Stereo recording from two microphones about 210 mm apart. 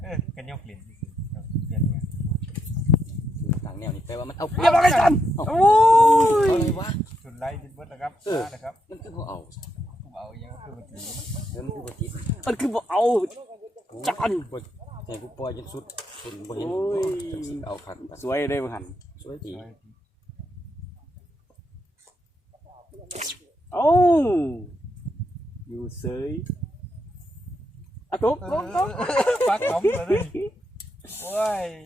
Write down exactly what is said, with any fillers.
เออกันยกเหรียญต่างแนวนี่แปลว่ามันเอาเปรียบอะไรกันโอ้ยอะไรวะจุดไล่จุดเบิร์ดนะครับเออนะครับมันคือบ่เอาบ่เอายังคือบ่ตีมันคือบ่ตีมันคือบ่เอาจันแต่กูปล่อยจนสุดคนบ่เห็นเอาขันสวยได้บ่หันสวยจีโอ้อยู่เสยอ่ะตุ๊บตุ๊บตุ๊บปากขมเลยโอ้ย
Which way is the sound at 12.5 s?
Centre (ahead or behind).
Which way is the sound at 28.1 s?
5° left (ahead or behind).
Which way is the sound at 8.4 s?
Centre (ahead or behind).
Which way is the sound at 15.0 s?
20° left (ahead or behind).